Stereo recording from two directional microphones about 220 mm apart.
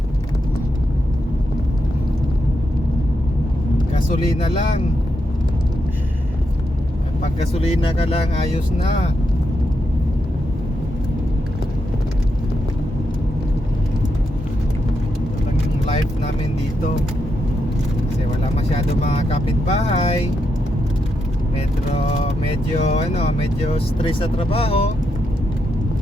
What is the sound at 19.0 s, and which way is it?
Speech, 30° left (ahead or behind).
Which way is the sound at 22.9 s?
30° left (ahead or behind).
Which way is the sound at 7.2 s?
30° left (ahead or behind).